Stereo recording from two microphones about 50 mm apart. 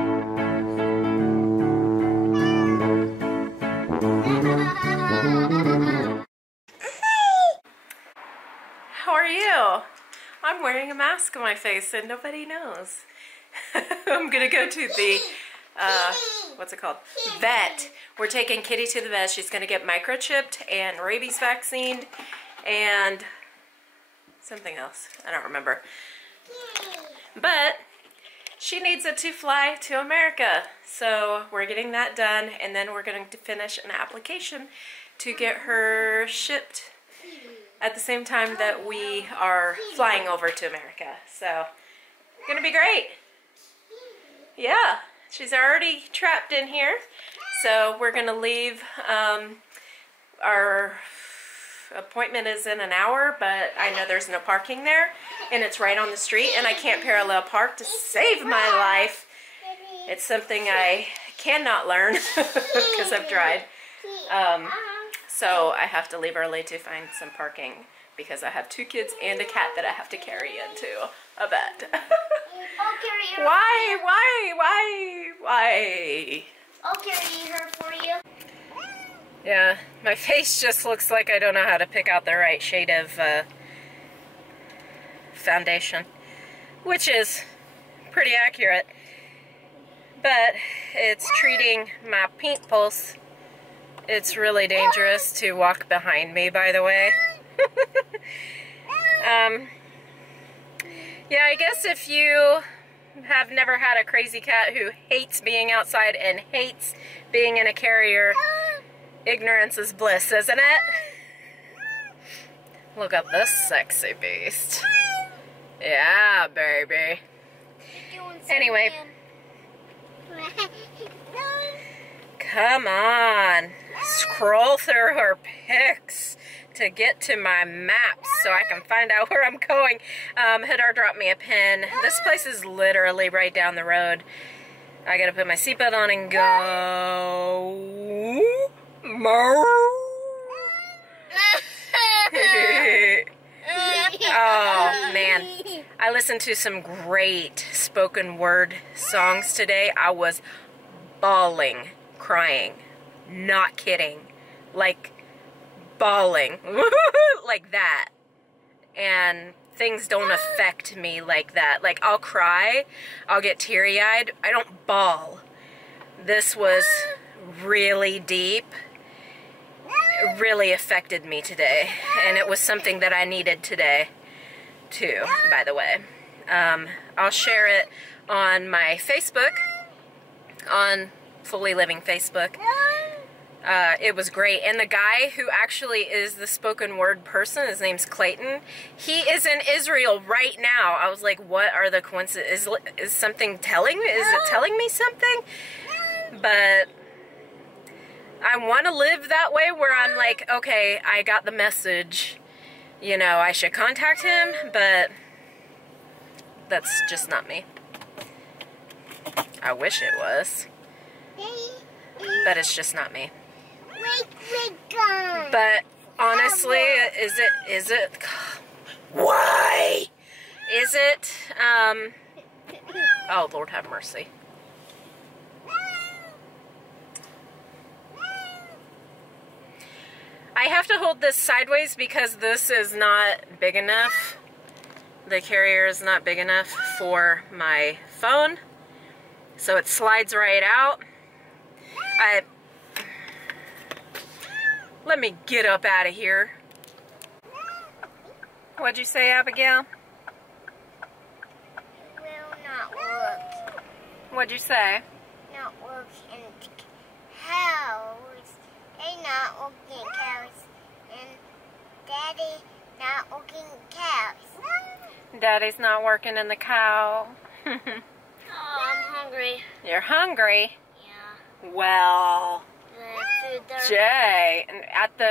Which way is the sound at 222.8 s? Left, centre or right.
Right.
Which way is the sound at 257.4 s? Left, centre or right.
Centre.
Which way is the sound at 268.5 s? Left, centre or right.
Centre.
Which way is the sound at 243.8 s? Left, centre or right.
Centre.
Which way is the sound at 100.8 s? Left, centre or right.
Centre.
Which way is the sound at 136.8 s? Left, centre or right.
Centre.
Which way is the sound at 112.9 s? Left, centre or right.
Centre.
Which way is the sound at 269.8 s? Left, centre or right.
Left.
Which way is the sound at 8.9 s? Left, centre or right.
Centre.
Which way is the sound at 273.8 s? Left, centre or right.
Left.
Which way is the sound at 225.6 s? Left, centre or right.
Right.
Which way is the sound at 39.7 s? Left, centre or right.
Centre.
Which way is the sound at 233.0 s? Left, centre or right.
Left.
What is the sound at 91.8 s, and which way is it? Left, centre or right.
Speech, centre.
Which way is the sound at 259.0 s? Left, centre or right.
Centre.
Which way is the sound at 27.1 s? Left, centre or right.
Centre.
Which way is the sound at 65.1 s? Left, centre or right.
Centre.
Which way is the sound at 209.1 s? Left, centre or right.
Right.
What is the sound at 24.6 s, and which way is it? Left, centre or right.
A woman's voice, centre.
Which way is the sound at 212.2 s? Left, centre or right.
Centre.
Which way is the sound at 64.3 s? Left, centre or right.
Centre.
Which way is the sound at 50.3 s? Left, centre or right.
Centre.